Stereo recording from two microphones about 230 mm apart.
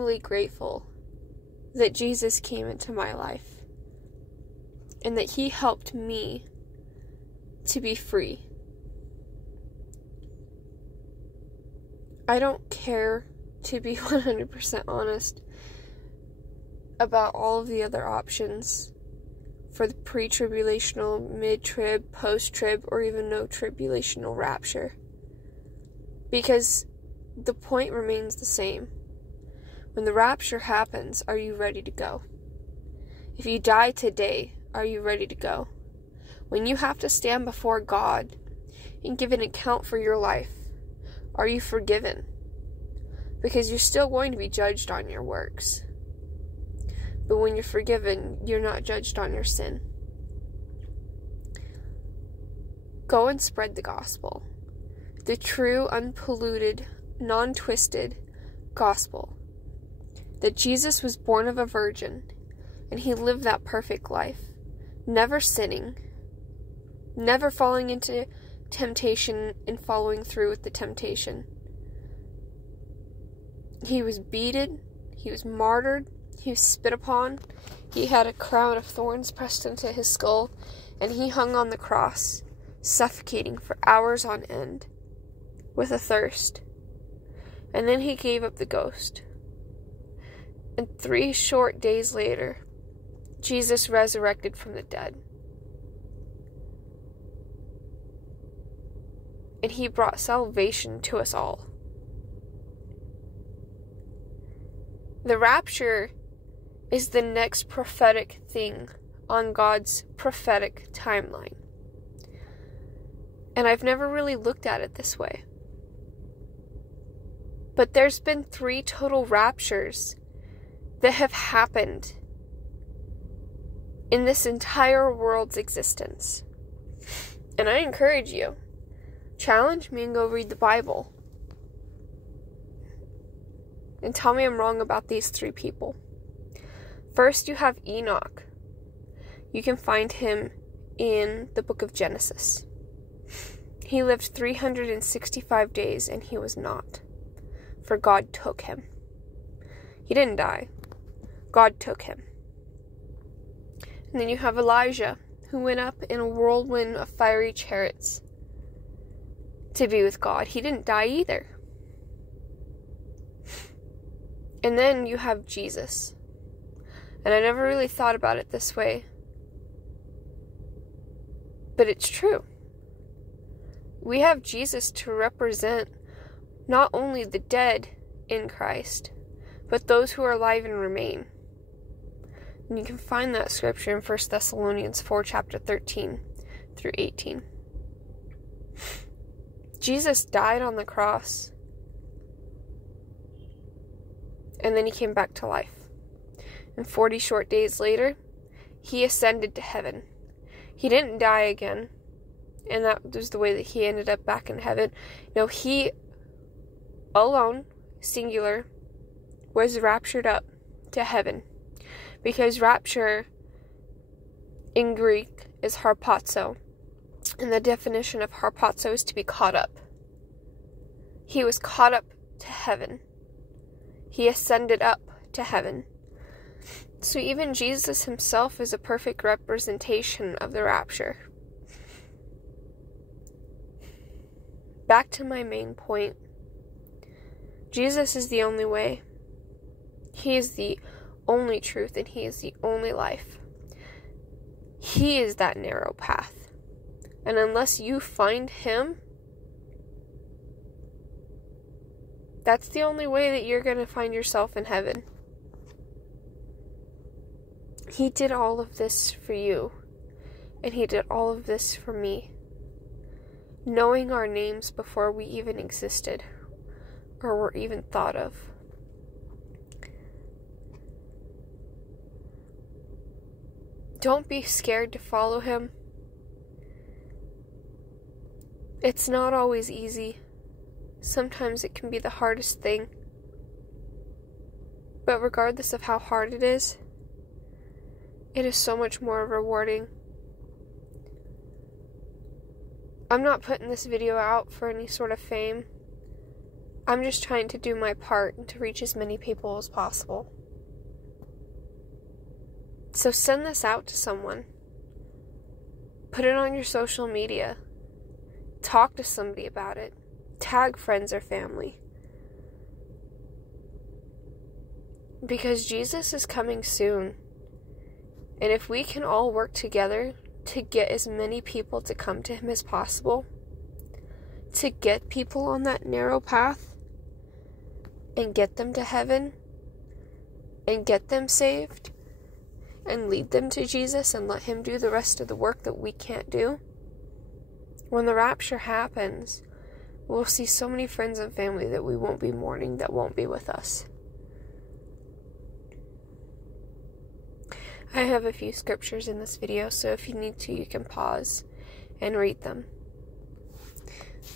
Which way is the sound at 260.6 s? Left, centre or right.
Centre.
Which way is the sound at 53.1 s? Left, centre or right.
Centre.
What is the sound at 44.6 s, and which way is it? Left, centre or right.
A woman's voice, centre.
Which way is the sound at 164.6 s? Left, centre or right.
Centre.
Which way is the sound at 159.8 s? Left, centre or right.
Centre.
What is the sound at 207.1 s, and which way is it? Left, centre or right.
A woman's voice, centre.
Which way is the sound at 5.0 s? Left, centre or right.
Centre.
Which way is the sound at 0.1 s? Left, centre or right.
Centre.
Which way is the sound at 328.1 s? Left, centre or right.
Centre.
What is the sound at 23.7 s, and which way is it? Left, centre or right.
A woman's voice, centre.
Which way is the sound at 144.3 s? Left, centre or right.
Centre.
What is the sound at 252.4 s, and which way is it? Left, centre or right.
A woman's voice, centre.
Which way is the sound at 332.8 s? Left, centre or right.
Centre.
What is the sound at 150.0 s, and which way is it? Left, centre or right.
Speech, centre.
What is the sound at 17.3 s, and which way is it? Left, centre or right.
Speech, centre.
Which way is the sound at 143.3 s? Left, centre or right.
Centre.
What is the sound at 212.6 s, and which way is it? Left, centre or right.
A woman's voice, centre.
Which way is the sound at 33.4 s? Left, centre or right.
Centre.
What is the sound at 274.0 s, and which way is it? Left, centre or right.
A woman's voice, centre.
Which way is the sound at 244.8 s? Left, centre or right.
Centre.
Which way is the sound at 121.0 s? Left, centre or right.
Centre.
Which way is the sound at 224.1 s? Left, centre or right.
Centre.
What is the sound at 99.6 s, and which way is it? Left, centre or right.
A woman's voice, centre.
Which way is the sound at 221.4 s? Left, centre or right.
Centre.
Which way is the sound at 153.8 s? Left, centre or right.
Centre.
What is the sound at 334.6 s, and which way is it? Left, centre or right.
A woman's voice, centre.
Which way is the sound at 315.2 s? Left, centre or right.
Centre.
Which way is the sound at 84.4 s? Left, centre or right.
Centre.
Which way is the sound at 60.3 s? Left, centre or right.
Centre.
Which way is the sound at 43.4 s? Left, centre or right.
Centre.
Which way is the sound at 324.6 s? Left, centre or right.
Centre.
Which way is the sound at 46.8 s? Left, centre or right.
Centre.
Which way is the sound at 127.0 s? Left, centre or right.
Centre.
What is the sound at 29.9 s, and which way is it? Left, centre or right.
A woman's voice, centre.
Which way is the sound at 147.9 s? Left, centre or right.
Centre.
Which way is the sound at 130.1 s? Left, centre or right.
Centre.